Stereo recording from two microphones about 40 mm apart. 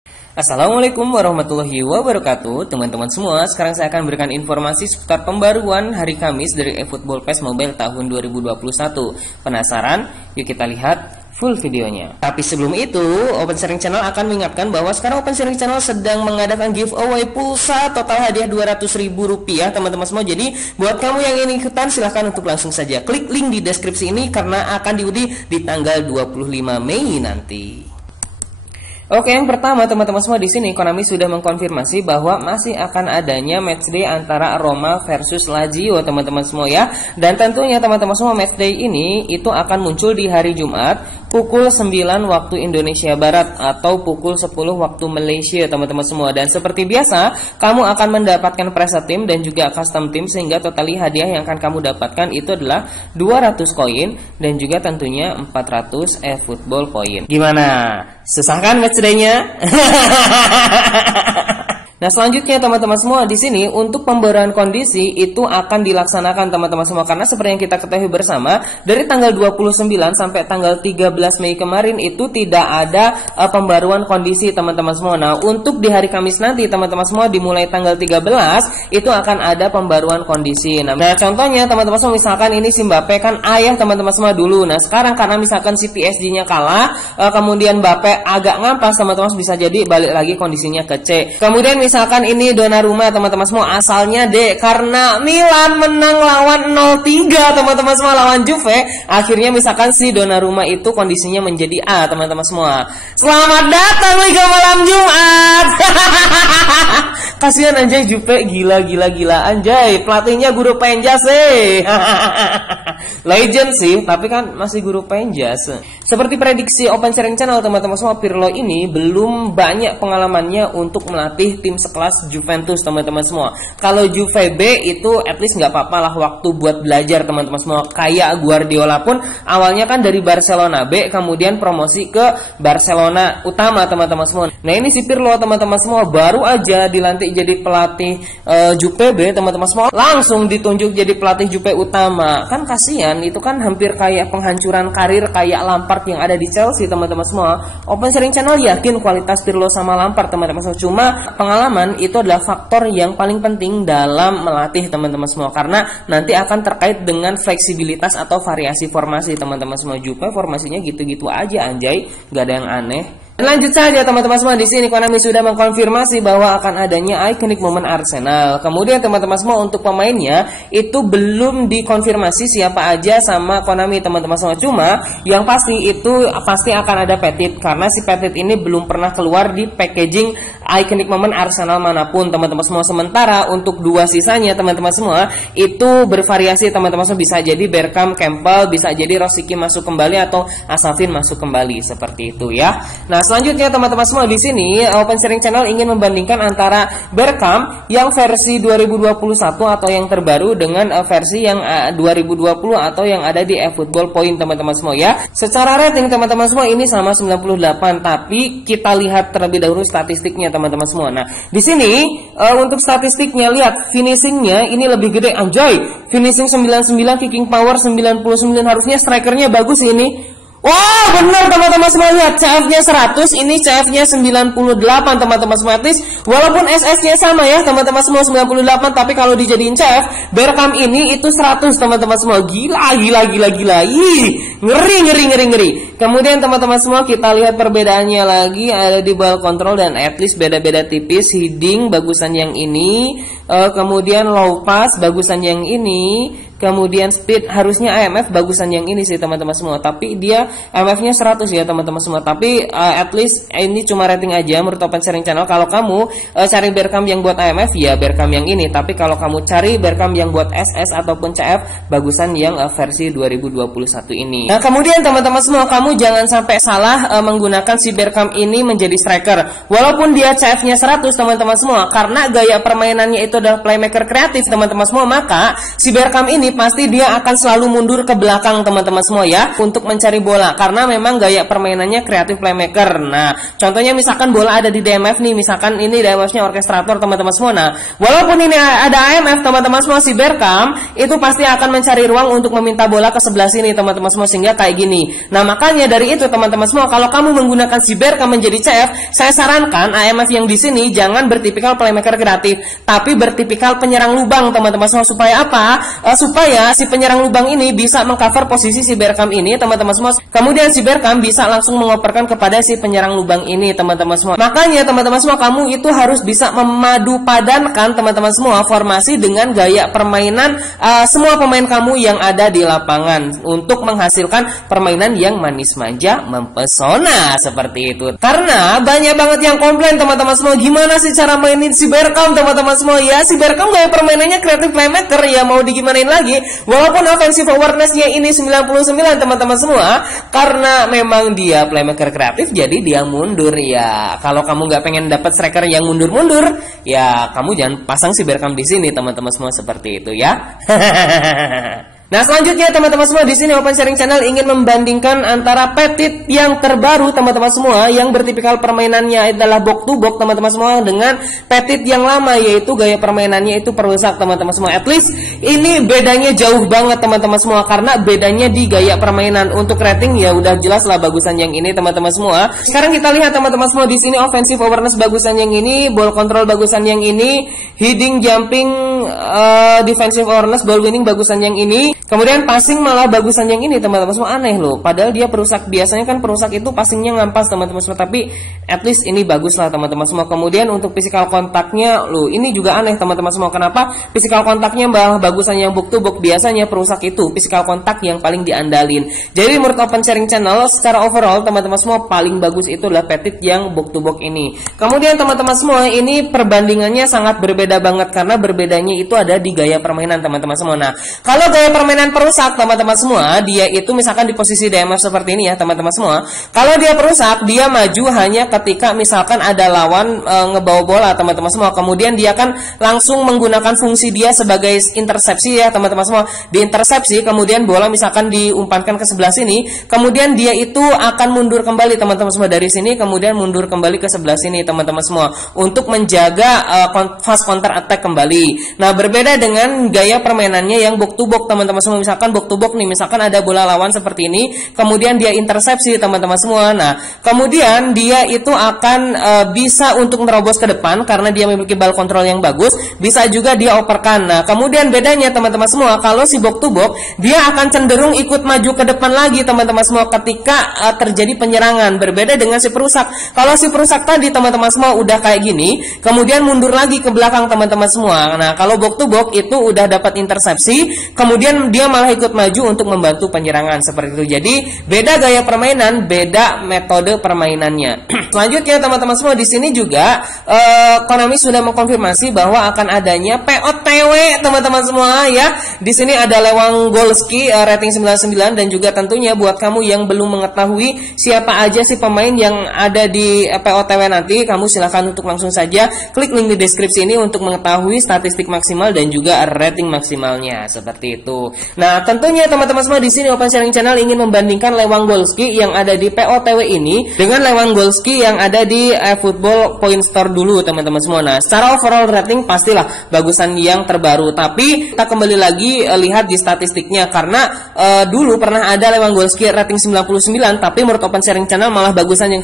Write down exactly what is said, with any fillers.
Assalamualaikum warahmatullahi wabarakatuh. Teman-teman semua, sekarang saya akan berikan informasi seputar pembaruan hari Kamis dari eFootball PES Mobile tahun dua ribu dua puluh satu. Penasaran? Yuk kita lihat full videonya. Tapi sebelum itu, Open Sharing Channel akan mengingatkan bahwa sekarang Open Sharing Channel sedang mengadakan giveaway pulsa total hadiah dua ratus ribu rupiah, teman-teman semua. Jadi buat kamu yang ingin ikutan, silahkan untuk langsung saja klik link di deskripsi ini karena akan diundi di tanggal dua puluh lima Mei nanti. Oke, yang pertama teman-teman semua, di sini Konami sudah mengkonfirmasi bahwa masih akan adanya matchday antara Roma versus Lazio, teman-teman semua ya. Dan tentunya teman-teman semua, matchday ini itu akan muncul di hari Jumat pukul sembilan waktu Indonesia Barat atau pukul sepuluh waktu Malaysia, teman-teman semua. Dan seperti biasa, kamu akan mendapatkan preset team dan juga custom team, sehingga totali hadiah yang akan kamu dapatkan itu adalah dua ratus koin dan juga tentunya empat ratus eFootball koin. Gimana? Susah kan matchdaynya? Nah, selanjutnya teman-teman semua, di sini untuk pembaruan kondisi itu akan dilaksanakan teman-teman semua, karena seperti yang kita ketahui bersama, dari tanggal dua puluh sembilan sampai tanggal tiga belas Mei kemarin itu tidak ada uh, pembaruan kondisi teman-teman semua. Nah, untuk di hari Kamis nanti teman-teman semua, dimulai tanggal tiga belas itu akan ada pembaruan kondisi. Nah, nah contohnya teman-teman semua, misalkan ini si Mbappe kan ayam teman-teman semua dulu. Nah, sekarang karena misalkan si P S G-nya kalah, uh, kemudian Mbappe agak ngampas teman-teman, bisa jadi balik lagi kondisinya ke C. Kemudian misalkan ini Donnarumma teman-teman semua asalnya D, karena Milan menang lawan nol tiga teman-teman semua lawan Juve, akhirnya misalkan si Donnarumma itu kondisinya menjadi A teman-teman semua. Selamat datang Liga Malam Jumat. Kasihan anjay Juve, gila gila gila anjay, pelatihnya guru penjas eh. Legend sih, tapi kan masih guru penjas. Seperti prediksi Open Sharing Channel teman-teman semua, Pirlo ini belum banyak pengalamannya untuk melatih tim sekelas Juventus teman-teman semua. Kalau Juve B itu at least nggak apa-apa lah waktu buat belajar teman-teman semua. Kayak Guardiola pun awalnya kan dari Barcelona B, kemudian promosi ke Barcelona utama teman-teman semua. Nah, ini si Pirlo teman-teman semua baru aja dilantik jadi pelatih uh, Juve B teman-teman semua, langsung ditunjuk jadi pelatih Juve utama. Kan kasihan, itu kan hampir kayak penghancuran karir kayak Lampard yang ada di Chelsea teman-teman semua. Open Sharing Channel yakin kualitas Pirlo sama Lampard teman-teman semua, cuma pengalaman itu adalah faktor yang paling penting dalam melatih teman-teman semua, karena nanti akan terkait dengan fleksibilitas atau variasi formasi teman-teman semua. Juve formasinya gitu-gitu aja anjay, gak ada yang aneh. Lanjut saja teman-teman semua, di sini Konami sudah mengkonfirmasi bahwa akan adanya iconic moment Arsenal. Kemudian teman-teman semua, untuk pemainnya itu belum dikonfirmasi siapa aja sama Konami teman-teman semua. Cuma yang pasti itu pasti akan ada Petit, karena si Petit ini belum pernah keluar di packaging iconic moment Arsenal manapun teman-teman semua. Sementara untuk dua sisanya teman-teman semua itu bervariasi teman-teman semua, bisa jadi Bergkamp, Campbell, bisa jadi Rosicky masuk kembali atau Asafin masuk kembali, seperti itu ya. Nah, selanjutnya teman-teman semua, di sini Open Sharing Channel ingin membandingkan antara Bergkamp yang versi dua ribu dua puluh satu atau yang terbaru dengan uh, versi yang uh, dua ribu dua puluh atau yang ada di eFootball Point teman-teman semua ya. Secara rating teman-teman semua ini sama sembilan puluh delapan, tapi kita lihat terlebih dahulu statistiknya teman-teman semua. Nah, di sini uh, untuk statistiknya, lihat finishingnya ini lebih gede anjay. Finishing sembilan puluh sembilan, kicking power sembilan puluh sembilan, harusnya strikernya bagus ini. Wah, benar teman-teman semua, lihat C F-nya seratus, ini C F-nya sembilan puluh delapan teman-teman semua. At least walaupun S S-nya sama ya teman-teman semua sembilan puluh delapan, tapi kalau dijadiin C F, Bergkamp ini itu seratus teman-teman semua. Gila gila gila gila. Ih, ngeri ngeri ngeri ngeri. Kemudian teman-teman semua, kita lihat perbedaannya lagi, ada di ball control dan at least beda-beda tipis. Heading bagusan yang ini, uh, kemudian low pass bagusan yang ini, kemudian speed harusnya A M F bagusan yang ini sih teman-teman semua, tapi dia M F-nya seratus ya teman-teman semua. Tapi uh, at least ini cuma rating aja menurut Open Sharing Channel. Kalau kamu uh, cari Bergkamp yang buat A M F ya Bergkamp yang ini, tapi kalau kamu cari Bergkamp yang buat S S ataupun C F, bagusan yang uh, versi dua ribu dua puluh satu. satu ini. Nah, kemudian teman-teman semua, kamu jangan sampai salah uh, menggunakan Cybercam ini menjadi striker. Walaupun dia C F-nya seratus teman-teman semua, karena gaya permainannya itu adalah playmaker kreatif teman-teman semua, maka Cybercam ini pasti dia akan selalu mundur ke belakang teman-teman semua ya, untuk mencari bola, karena memang gaya permainannya kreatif playmaker. Nah, contohnya misalkan bola ada di D M F nih, misalkan ini D M F-nya orkestrator teman-teman semua. Nah, walaupun ini ada A M F teman-teman semua, Cybercam itu pasti akan mencari ruang untuk meminta bola ke sebelah sini teman-teman semua, sehingga kayak gini. Nah, makanya dari itu teman-teman semua, kalau kamu menggunakan Cybercam menjadi C F, saya sarankan A M F yang di sini jangan bertipikal playmaker kreatif, tapi bertipikal penyerang lubang teman-teman semua. Supaya apa? Uh, supaya si penyerang lubang ini bisa mengcover posisi Cybercam ini teman-teman semua. Kemudian Cybercam bisa langsung mengoperkan kepada si penyerang lubang ini teman-teman semua. Makanya teman-teman semua, kamu itu harus bisa memadu padankan teman-teman semua formasi dengan gaya permainan uh, semua pemain kamu yang ada di lapangan untuk menghasilkan permainan yang manis manja mempesona seperti itu. Karena banyak banget yang komplain teman-teman semua, gimana sih cara mainin Cybercam teman-teman semua ya. Cybercam gaya permainannya kreatif playmaker ya, mau digimanain lagi. Walaupun offensive awareness-nya ini sembilan puluh sembilan teman-teman semua, karena memang dia playmaker kreatif jadi dia mundur ya. Kalau kamu nggak pengen dapat striker yang mundur-mundur ya, kamu jangan pasang Cybercam di sini teman-teman semua, seperti itu ya. Nah, selanjutnya teman-teman semua, di sini Open Sharing Channel ingin membandingkan antara Petit yang terbaru teman-teman semua, yang bertipikal permainannya adalah box to box teman-teman semua, dengan Petit yang lama, yaitu gaya permainannya itu perusak teman-teman semua. At least ini bedanya jauh banget teman-teman semua, karena bedanya di gaya permainan. Untuk rating ya udah jelas lah bagusan yang ini teman-teman semua. Sekarang kita lihat teman-teman semua, di sini offensive awareness bagusan yang ini, ball control bagusan yang ini, heading, jumping, uh, defensive awareness, ball winning bagusan yang ini. Kemudian passing malah bagusan yang ini teman-teman semua, aneh loh. Padahal dia perusak, biasanya kan perusak itu passingnya ngampas teman-teman semua, tapi at least ini bagus lah teman-teman semua. Kemudian untuk physical kontaknya loh, ini juga aneh teman-teman semua. Kenapa physical kontaknya malah bagusan yang book to book? Biasanya perusak itu physical kontak yang paling diandalin. Jadi menurut Open Sharing Channel secara overall teman-teman semua, paling bagus itu adalah Petit yang book to book ini. Kemudian teman-teman semua, ini perbandingannya sangat berbeda banget, karena berbedanya itu ada di gaya permainan teman-teman semua. Nah, kalau gaya permainan permainan perusak teman-teman semua, dia itu misalkan di posisi D M F seperti ini ya teman-teman semua. Kalau dia perusak, dia maju hanya ketika misalkan ada lawan e, ngebawa bola teman-teman semua. Kemudian dia akan langsung menggunakan fungsi dia sebagai intersepsi ya teman-teman semua. Di intersepsi, kemudian bola misalkan diumpankan ke sebelah sini, kemudian dia itu akan mundur kembali teman-teman semua dari sini, kemudian mundur kembali ke sebelah sini teman-teman semua, untuk menjaga e, fast counter attack kembali. Nah, berbeda dengan gaya permainannya yang box to box teman-teman semua. Misalkan box to box nih, misalkan ada bola lawan seperti ini, kemudian dia intersepsi teman-teman semua. Nah, kemudian dia itu akan e, bisa untuk merobos ke depan karena dia memiliki ball control yang bagus, bisa juga dia operkan. Nah, kemudian bedanya teman-teman semua, kalau si box to box dia akan cenderung ikut maju ke depan lagi teman-teman semua ketika e, terjadi penyerangan. Berbeda dengan si perusak. Kalau si perusak tadi teman-teman semua udah kayak gini, kemudian mundur lagi ke belakang teman-teman semua. Nah, kalau box to box itu udah dapat intersepsi, kemudian dia malah ikut maju untuk membantu penyerangan seperti itu. Jadi beda gaya permainan, beda metode permainannya. Selanjutnya teman-teman semua, di sini juga uh, Konami sudah mengkonfirmasi bahwa akan adanya P O T W teman-teman semua ya. Di sini ada Lewandowski uh, rating sembilan puluh sembilan, dan juga tentunya buat kamu yang belum mengetahui siapa aja sih pemain yang ada di uh, P O T W nanti, kamu silahkan untuk langsung saja klik link di deskripsi ini untuk mengetahui statistik maksimal dan juga rating maksimalnya seperti itu. Nah, tentunya teman-teman semua, di sini Open Sharing Channel ingin membandingkan Lewandowski yang ada di P O T W ini dengan Lewandowski yang ada di eFootball Point Store dulu teman-teman semua. Nah, secara overall rating pastilah bagusan yang terbaru, tapi kita kembali lagi uh, lihat di statistiknya, karena uh, dulu pernah ada Lewandowski rating sembilan puluh sembilan, tapi menurut Open Sharing Channel malah bagusan yang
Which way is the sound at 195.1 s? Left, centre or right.
Right.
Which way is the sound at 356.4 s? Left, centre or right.
Right.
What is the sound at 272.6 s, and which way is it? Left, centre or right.
A woman's voice, centre.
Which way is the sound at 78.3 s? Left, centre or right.
Right.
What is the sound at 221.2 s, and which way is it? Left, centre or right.
A woman's voice, right.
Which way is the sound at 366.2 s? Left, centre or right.
Centre.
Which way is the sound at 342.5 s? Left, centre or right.
Centre.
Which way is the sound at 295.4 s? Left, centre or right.
Right.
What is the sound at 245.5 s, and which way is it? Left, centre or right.
A woman's voice, right.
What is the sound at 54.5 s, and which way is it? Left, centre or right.
A woman's voice, right.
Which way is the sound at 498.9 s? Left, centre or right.
Centre.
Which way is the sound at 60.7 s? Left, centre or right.
Right.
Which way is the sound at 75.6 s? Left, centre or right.
Right.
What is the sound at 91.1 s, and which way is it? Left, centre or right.
A woman's voice, right.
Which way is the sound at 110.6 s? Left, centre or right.
Right.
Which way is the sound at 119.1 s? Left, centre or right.
Right.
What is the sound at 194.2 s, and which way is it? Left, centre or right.
Speech, right.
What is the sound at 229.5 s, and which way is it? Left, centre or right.
A woman's voice, right.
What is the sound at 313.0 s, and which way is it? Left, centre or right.
A woman's voice, right.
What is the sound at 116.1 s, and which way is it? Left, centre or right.
A man's voice, right.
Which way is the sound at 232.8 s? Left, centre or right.
Right.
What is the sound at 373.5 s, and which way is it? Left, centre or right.
A man's voice, right.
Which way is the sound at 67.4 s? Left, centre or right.
Right.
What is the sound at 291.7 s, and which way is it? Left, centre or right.
A woman's voice, right.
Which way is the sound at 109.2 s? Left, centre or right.
Right.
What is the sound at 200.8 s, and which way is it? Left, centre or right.
A man's voice, right.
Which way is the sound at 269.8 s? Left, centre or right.
Right.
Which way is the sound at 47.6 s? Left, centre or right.
Right.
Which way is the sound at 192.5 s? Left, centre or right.
Right.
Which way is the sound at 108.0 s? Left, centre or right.
Right.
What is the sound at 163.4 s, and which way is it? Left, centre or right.
A woman's voice, right.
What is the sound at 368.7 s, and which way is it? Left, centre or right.
Speech, centre.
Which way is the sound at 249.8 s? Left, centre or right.
Right.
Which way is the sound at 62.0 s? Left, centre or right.
Right.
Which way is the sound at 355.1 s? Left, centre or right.
Right.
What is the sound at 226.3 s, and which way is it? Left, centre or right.
A woman's voice, right.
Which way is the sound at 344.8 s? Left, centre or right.
Right.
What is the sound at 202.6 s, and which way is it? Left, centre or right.
Speech, right.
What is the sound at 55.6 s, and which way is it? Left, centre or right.
A woman's voice, centre.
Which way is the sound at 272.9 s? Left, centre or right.
Right.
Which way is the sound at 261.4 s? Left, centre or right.
Right.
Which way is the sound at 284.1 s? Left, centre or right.
Right.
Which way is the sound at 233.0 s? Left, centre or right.
Right.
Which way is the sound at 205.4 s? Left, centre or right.
Right.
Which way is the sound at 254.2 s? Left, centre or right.
Right.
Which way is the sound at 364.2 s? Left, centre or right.
Right.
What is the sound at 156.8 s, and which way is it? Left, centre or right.
Speech, right.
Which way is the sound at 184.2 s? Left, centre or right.
Right.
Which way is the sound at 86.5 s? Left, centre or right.
Right.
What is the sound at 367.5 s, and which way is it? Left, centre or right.
A man's voice, right.